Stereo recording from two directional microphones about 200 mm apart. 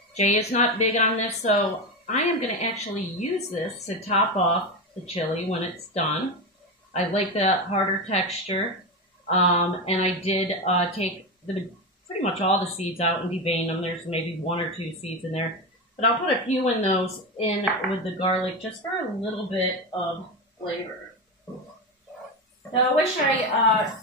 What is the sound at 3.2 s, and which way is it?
Speech, 35° left (ahead or behind).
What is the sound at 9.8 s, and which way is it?
Speech, 30° left (ahead or behind).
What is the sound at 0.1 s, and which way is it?
Speech, 35° left (ahead or behind).